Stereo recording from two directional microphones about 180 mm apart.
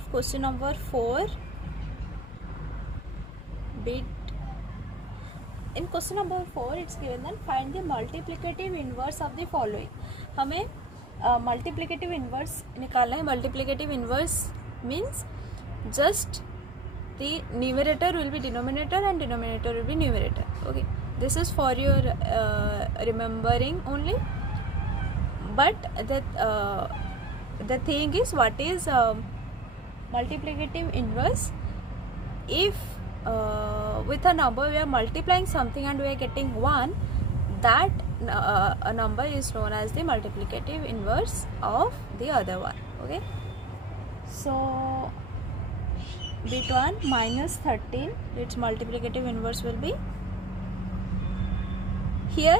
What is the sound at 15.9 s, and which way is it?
A woman's voice, 25° right (ahead or behind).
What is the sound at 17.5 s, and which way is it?
A woman's voice, 25° right (ahead or behind).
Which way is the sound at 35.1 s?
25° right (ahead or behind).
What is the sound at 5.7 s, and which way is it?
A woman's voice, 35° right (ahead or behind).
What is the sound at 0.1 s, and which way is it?
Speech, 30° right (ahead or behind).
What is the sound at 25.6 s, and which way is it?
A woman's voice, 25° right (ahead or behind).